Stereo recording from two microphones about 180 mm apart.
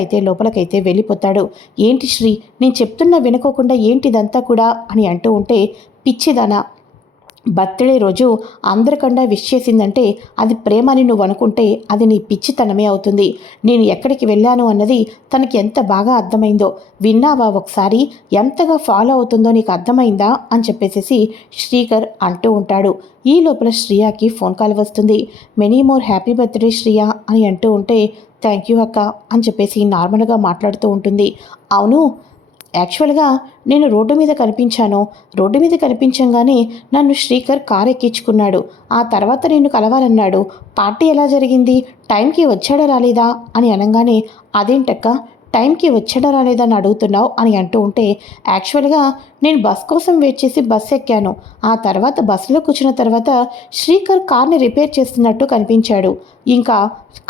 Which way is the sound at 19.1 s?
30° left (ahead or behind).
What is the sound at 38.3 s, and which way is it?
A woman's voice, 35° left (ahead or behind).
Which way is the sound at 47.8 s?
25° left (ahead or behind).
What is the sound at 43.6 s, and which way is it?
A woman's voice, 40° left (ahead or behind).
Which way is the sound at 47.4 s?
40° left (ahead or behind).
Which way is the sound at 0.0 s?
30° left (ahead or behind).